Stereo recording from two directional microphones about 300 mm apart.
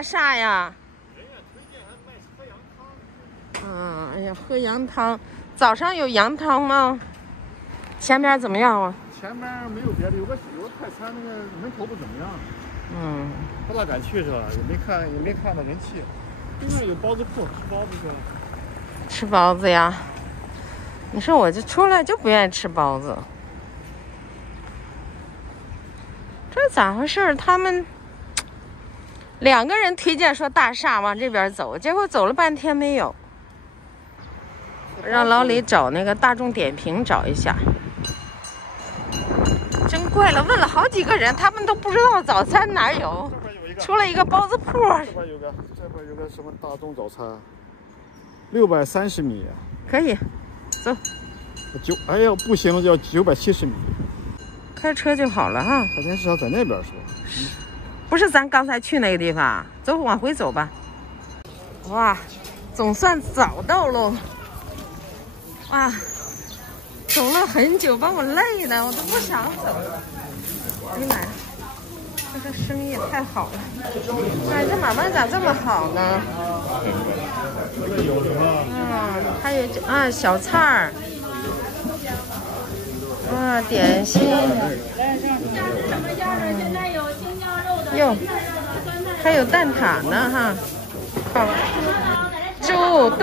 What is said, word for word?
啥呀？人家推荐还卖喝羊汤。啊，哎呀，喝羊汤，早上有羊汤吗？前边怎么样啊？前边没有别的，有个有个快餐，那个门口不怎么样。嗯，不大敢去是吧？也没看也没看到人气。对面有包子铺，吃包子去了。吃包子呀？你说我就出来就不愿意吃包子，这咋回事？他们两个人推荐说大厦往这边走，结果走了半天没有。让老李找那个大众点评找一下。真怪了，问了好几个人，他们都不知道早餐哪有。出了一个包子铺。这边有个，这边有个什么大众早餐，六百三十米。可以，走。九，哎呀，步行要九百七十米。开车就好了哈。海鲜市场在那边是吧？嗯、不是咱刚才去那个地方，走，往回走吧。哇，总算找到喽！哇，走了很久，把我累的，我都不想走了。哎呀妈呀！这个生意也太好了！哎，这买卖咋这么好呢？嗯，还有这啊小菜儿，啊点心。哟，还有蛋挞呢哈！好，粥。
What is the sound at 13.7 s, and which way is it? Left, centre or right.
Speech, left.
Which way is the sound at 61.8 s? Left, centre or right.
Centre.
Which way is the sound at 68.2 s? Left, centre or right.
Centre.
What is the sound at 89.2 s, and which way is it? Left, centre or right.
A woman's voice, centre.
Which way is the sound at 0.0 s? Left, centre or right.
Centre.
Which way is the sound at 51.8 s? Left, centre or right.
Left.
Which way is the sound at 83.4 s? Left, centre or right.
Centre.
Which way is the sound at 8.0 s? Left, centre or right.
Centre.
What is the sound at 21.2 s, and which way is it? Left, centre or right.
Speech, centre.